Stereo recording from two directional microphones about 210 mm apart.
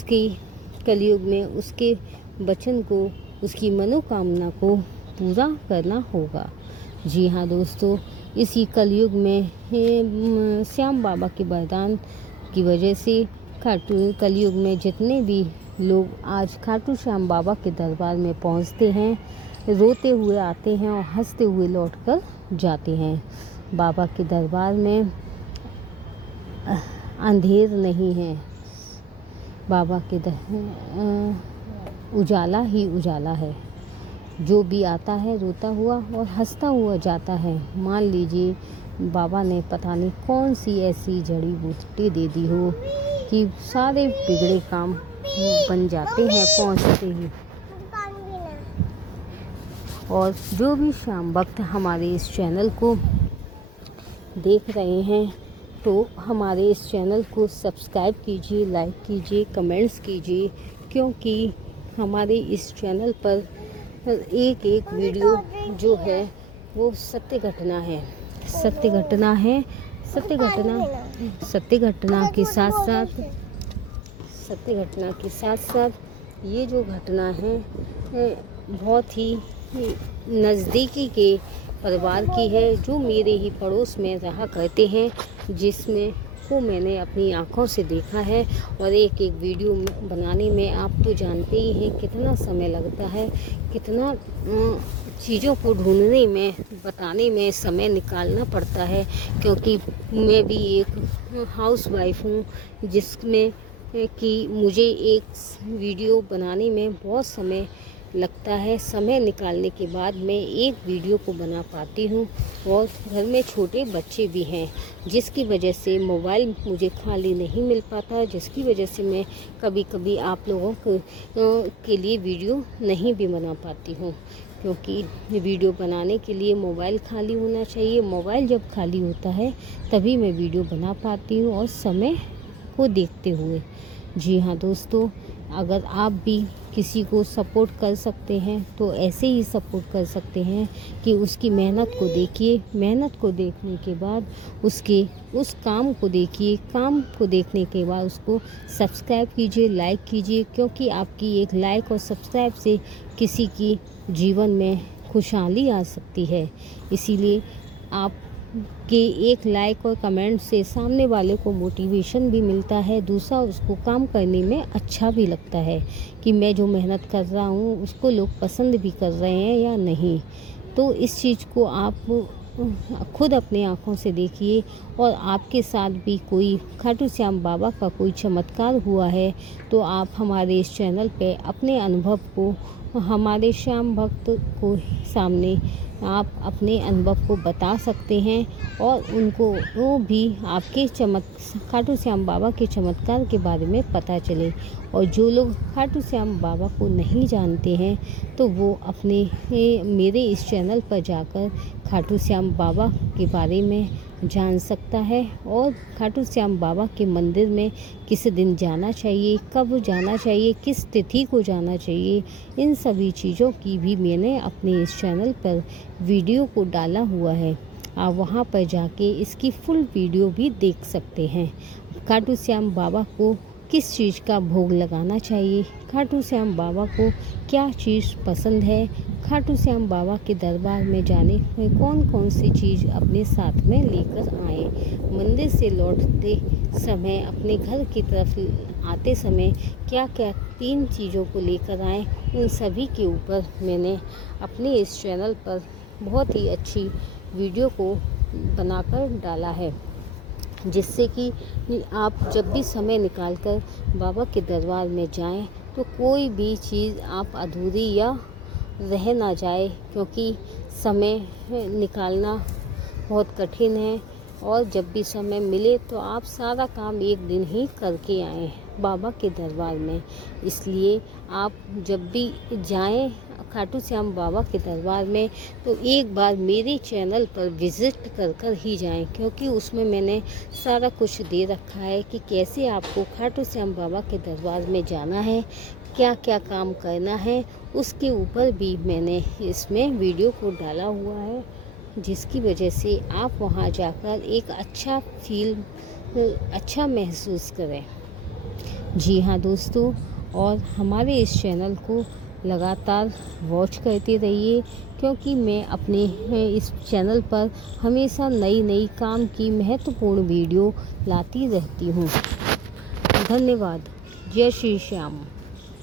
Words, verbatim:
उसके कलयुग में उसके वचन को, उसकी मनोकामना को पूरा करना होगा। जी हाँ दोस्तों, इसी कलयुग में श्याम बाबा के वरदान की वजह से खाटू कलयुग में जितने भी लोग आज खाटू श्याम बाबा के दरबार में पहुंचते हैं, रोते हुए आते हैं और हंसते हुए लौटकर जाते हैं। बाबा के दरबार में अंधेर नहीं है, बाबा के दर उजाला ही उजाला है। जो भी आता है रोता हुआ और हंसता हुआ जाता है। मान लीजिए बाबा ने पता नहीं कौन सी ऐसी जड़ी बूटी दे दी हो कि सारे बिगड़े काम बन जाते हैं पहुंचते ही। और जो भी श्याम भक्त हमारे इस चैनल को देख रहे हैं तो हमारे इस चैनल को सब्सक्राइब कीजिए, लाइक कीजिए, कमेंट्स कीजिए, क्योंकि हमारे इस चैनल पर एक एक वीडियो जो है वो सत्य घटना है सत्य घटना है सत्य घटना सत्य घटना के साथ साथ सत्य घटना के साथ साथ ये जो घटना है बहुत ही नज़दीकी के परिवार की है, जो मेरे ही पड़ोस में रहा करते हैं, जिसमें को मैंने अपनी आँखों से देखा है। और एक एक वीडियो बनाने में आप तो जानते ही हैं कितना समय लगता है, कितना चीज़ों को ढूंढने में, बताने में समय निकालना पड़ता है, क्योंकि मैं भी एक हाउसवाइफ हूँ जिसमें कि मुझे एक वीडियो बनाने में बहुत समय लगता है। समय निकालने के बाद मैं एक वीडियो को बना पाती हूँ। और घर में छोटे बच्चे भी हैं, जिसकी वजह से मोबाइल मुझे खाली नहीं मिल पाता, जिसकी वजह से मैं कभी कभी आप लोगों को के लिए वीडियो नहीं भी बना पाती हूँ, क्योंकि वीडियो बनाने के लिए मोबाइल खाली होना चाहिए। मोबाइल जब खाली होता है तभी मैं वीडियो बना पाती हूँ, और समय को देखते हुए। जी हाँ दोस्तों, अगर आप भी किसी को सपोर्ट कर सकते हैं तो ऐसे ही सपोर्ट कर सकते हैं कि उसकी मेहनत को देखिए, मेहनत को देखने के बाद उसके उस काम को देखिए, काम को देखने के बाद उसको सब्सक्राइब कीजिए, लाइक कीजिए, क्योंकि आपकी एक लाइक और सब्सक्राइब से किसी की जीवन में खुशहाली आ सकती है। इसीलिए आप कि एक लाइक और कमेंट से सामने वाले को मोटिवेशन भी मिलता है, दूसरा उसको काम करने में अच्छा भी लगता है कि मैं जो मेहनत कर रहा हूँ उसको लोग पसंद भी कर रहे हैं या नहीं। तो इस चीज़ को आप खुद अपने आँखों से देखिए। और आपके साथ भी कोई खाटू श्याम बाबा का कोई चमत्कार हुआ है तो आप हमारे इस चैनल पे अपने अनुभव को हमारे श्याम भक्त को सामने आप अपने अनुभव को बता सकते हैं और उनको वो भी आपके चमक खाटू श्याम बाबा के चमत्कार के बारे में पता चले। और जो लोग खाटू श्याम बाबा को नहीं जानते हैं तो वो अपने मेरे इस चैनल पर जाकर खाटू श्याम बाबा के बारे में जान सकता है और खाटू श्याम बाबा के मंदिर में किस दिन जाना चाहिए, कब जाना चाहिए, किस तिथि को जाना चाहिए, इन सभी चीज़ों की भी मैंने अपने इस चैनल पर वीडियो को डाला हुआ है। आप वहां पर जाके इसकी फुल वीडियो भी देख सकते हैं। खाटू श्याम बाबा को किस चीज़ का भोग लगाना चाहिए, खाटू श्याम बाबा को क्या चीज़ पसंद है, खाटू श्याम बाबा के दरबार में जाने में कौन कौन सी चीज़ अपने साथ में लेकर आए, मंदिर से लौटते समय अपने घर की तरफ आते समय क्या क्या तीन चीज़ों को लेकर आए, उन सभी के ऊपर मैंने अपने इस चैनल पर बहुत ही अच्छी वीडियो को बनाकर डाला है, जिससे कि आप जब भी समय निकालकर बाबा के दरबार में जाएं तो कोई भी चीज़ आप अधूरी या रह ना जाए, क्योंकि समय निकालना बहुत कठिन है और जब भी समय मिले तो आप सारा काम एक दिन ही करके आएँ बाबा के दरबार में। इसलिए आप जब भी जाएं खाटू श्याम बाबा के दरबार में तो एक बार मेरे चैनल पर विज़िट कर कर ही जाएं, क्योंकि उसमें मैंने सारा कुछ दे रखा है कि कैसे आपको खाटू श्याम बाबा के दरबार में जाना है, क्या क्या काम करना है, उसके ऊपर भी मैंने इसमें वीडियो को डाला हुआ है, जिसकी वजह से आप वहां जाकर एक अच्छा फील अच्छा महसूस करें। जी हाँ दोस्तों, और हमारे इस चैनल को लगातार वॉच करते रहिए, क्योंकि मैं अपने इस चैनल पर हमेशा नई नई काम की महत्वपूर्ण वीडियो लाती रहती हूँ। धन्यवाद। जय श्री श्याम।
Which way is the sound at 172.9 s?
30° right (ahead or behind).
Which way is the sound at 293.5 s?
35° right (ahead or behind).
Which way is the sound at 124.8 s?
30° right (ahead or behind).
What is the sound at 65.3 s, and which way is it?
A child's voice, 25° right (ahead or behind).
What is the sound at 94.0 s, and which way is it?
Speech, 35° right (ahead or behind).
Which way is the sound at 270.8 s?
25° right (ahead or behind).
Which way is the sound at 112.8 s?
40° right (ahead or behind).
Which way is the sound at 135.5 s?
30° right (ahead or behind).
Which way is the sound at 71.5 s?
45° right (ahead or behind).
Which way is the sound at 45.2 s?
25° right (ahead or behind).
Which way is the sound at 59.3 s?
35° right (ahead or behind).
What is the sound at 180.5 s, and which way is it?
Speech, 30° right (ahead or behind).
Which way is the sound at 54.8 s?
25° right (ahead or behind).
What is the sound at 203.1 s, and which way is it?
Speech, 35° right (ahead or behind).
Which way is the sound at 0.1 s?
40° right (ahead or behind).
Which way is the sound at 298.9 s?
35° right (ahead or behind).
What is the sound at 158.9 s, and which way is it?
Speech, 30° right (ahead or behind).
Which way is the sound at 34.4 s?
25° right (ahead or behind).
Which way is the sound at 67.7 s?
40° right (ahead or behind).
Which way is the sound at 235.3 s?
35° right (ahead or behind).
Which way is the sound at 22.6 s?
30° right (ahead or behind).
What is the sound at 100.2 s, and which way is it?
Speech, 45° right (ahead or behind).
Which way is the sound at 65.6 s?
40° right (ahead or behind).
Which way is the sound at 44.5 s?
20° right (ahead or behind).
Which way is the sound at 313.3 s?
15° right (ahead or behind).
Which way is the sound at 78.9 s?
50° right (ahead or behind).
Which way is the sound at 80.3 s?
40° right (ahead or behind).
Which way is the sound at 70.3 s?
25° right (ahead or behind).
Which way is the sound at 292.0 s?
30° right (ahead or behind).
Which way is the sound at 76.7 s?
50° right (ahead or behind).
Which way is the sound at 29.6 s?
30° right (ahead or behind).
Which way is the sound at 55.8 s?
15° right (ahead or behind).